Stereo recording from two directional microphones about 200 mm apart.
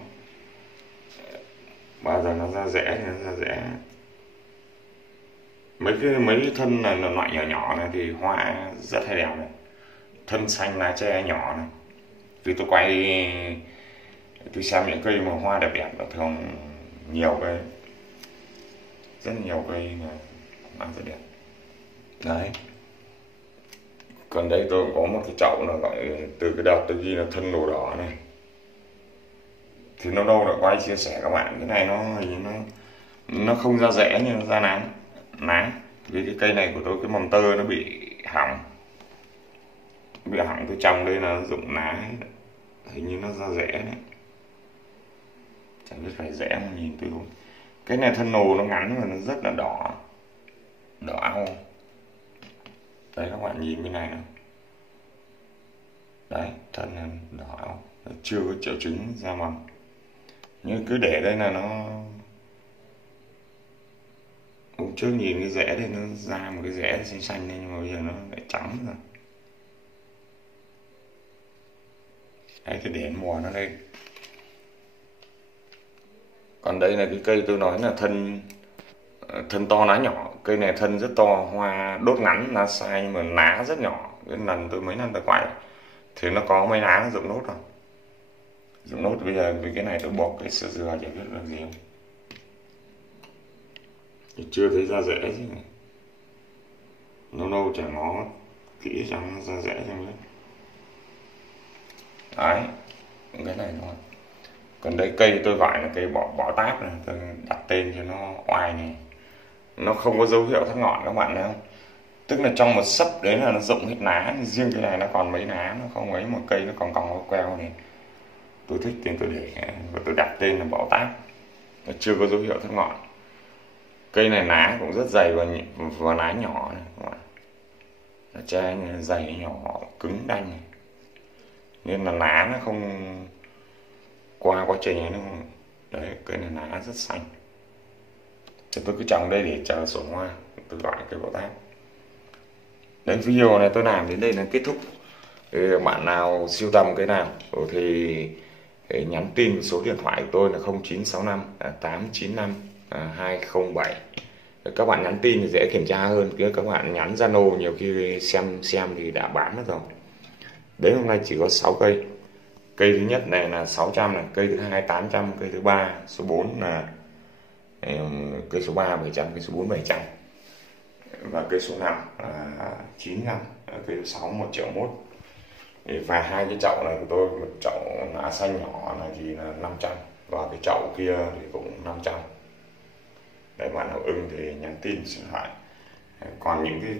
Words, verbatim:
Bao giờ nó ra rẽ thì nó ra rẽ. Mấy cái mấy cái thân là loại nhỏ nhỏ này thì hoa rất là đẹp này. Thân xanh lá tre nhỏ này. Vì tôi quay tôi xem những cây mà hoa đẹp đẹp là thường nhiều cây, rất nhiều cây mà hoa rất đẹp. Đấy. Còn đây tôi có một cái chậu là gọi từ cái đợt tôi ghi là thân đồ đỏ này. Thì nó đâu đã quay chia sẻ các bạn, cái này nó nó nó không ra rẽ nhưng ra lá lá. Vì cái cây này của tôi cái mầm tơ nó bị hỏng, bị hỏng tôi trồng đây là rụng lá, hình như nó ra rẽ đấy, chẳng biết phải rẽ mà nhìn tôi không. Cái này thân nồ nó ngắn và nó rất là đỏ, đỏ ao. Đấy các bạn nhìn bên này nào. Đấy, thân là đỏ ao, chưa có triệu chứng ra mầm. Nhưng cứ để đây là nó, hôm trước nhìn cái rẽ đây nó ra một cái rẽ xanh xanh đây, nhưng mà bây giờ nó lại trắng rồi. Đấy, cái đến mùa nó lên. Còn đây là cái cây tôi nói là thân thân to lá nhỏ. Cây này thân rất to, hoa đốt ngắn, lá sai nhưng mà lá rất nhỏ. Cái lần tôi mấy lần tôi quay thì nó có mấy lá nó rụng nốt rồi. Rụng nốt bây giờ vì cái này tôi bọc cái sữa dừa để biết là gì không. Thì chưa thấy ra rẽ chứ này. Lâu lâu chả ngó kỹ chẳng nó ra rẽ chẳng biết. Đấy, cái này thôi. Còn đây cây tôi gọi là cây bỏ bỏ táp này, tôi đặt tên cho nó oai này. Nó không có dấu hiệu thắt ngọn các bạn thấy không? Tức là trong một sấp đấy là nó rụng hết lá, riêng cái này nó còn mấy lá, nó không ấy, một cây nó còn cong queo này. Tôi thích tên tôi để và tôi đặt tên là bỏ táp. Nó chưa có dấu hiệu thắt ngọn. Cây này lá cũng rất dày và và lá nhỏ này các bạn. Lá tre dày nhỏ cứng đanh này. Nên là lá nó không qua quá trình ấy nó không... Đấy, cây này lá rất xanh. Thì tôi cứ trồng đây để chờ sổ hoa. Tôi gọi cây bỏ táp. Đấy, video này tôi làm đến đây là kết thúc. Thì bạn nào sưu tầm cái nào thì, thì nhắn tin số điện thoại của tôi là không chín sáu năm tám chín năm hai không bảy. Các bạn nhắn tin thì dễ kiểm tra hơn. Các bạn nhắn Zalo nhiều khi xem xem thì đã bán hết rồi. Đấy, hôm nay chỉ có sáu cây. Cây thứ nhất này là sáu trăm này, cây thứ hai tám trăm, cây thứ ba số bốn là cây số ba bảy trăm, cây số bốn bảy trăm. Và cây số năm là chín trăm, cây số sáu một triệu mốt. Và hai cái chậu này của tôi, một chậu lá xanh nhỏ này thì là năm trăm, và cái chậu kia thì cũng năm trăm. Đấy, bạn nào ưng thì nhắn tin điện thoại. Còn những cái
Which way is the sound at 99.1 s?
5° left (ahead or behind).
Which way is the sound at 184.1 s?
Centre (ahead or behind).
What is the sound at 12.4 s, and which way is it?
A man's voice, 5° left (ahead or behind).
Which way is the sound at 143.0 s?
Centre (ahead or behind).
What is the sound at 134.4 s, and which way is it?
Speech, 5° left (ahead or behind).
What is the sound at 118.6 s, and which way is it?
Speech, 10° left (ahead or behind).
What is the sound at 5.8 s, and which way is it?
A man's voice, 5° left (ahead or behind).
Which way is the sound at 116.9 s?
5° left (ahead or behind).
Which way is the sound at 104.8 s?
Centre (ahead or behind).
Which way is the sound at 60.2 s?
Centre (ahead or behind).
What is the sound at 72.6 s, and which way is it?
Speech, centre (ahead or behind).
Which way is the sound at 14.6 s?
5° left (ahead or behind).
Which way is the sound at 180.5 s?
5° left (ahead or behind).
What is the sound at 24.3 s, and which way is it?
Speech, 10° left (ahead or behind).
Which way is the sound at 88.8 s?
5° left (ahead or behind).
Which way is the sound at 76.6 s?
Centre (ahead or behind).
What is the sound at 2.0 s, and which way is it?
A man's voice, 5° left (ahead or behind).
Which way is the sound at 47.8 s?
5° left (ahead or behind).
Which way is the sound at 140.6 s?
5° left (ahead or behind).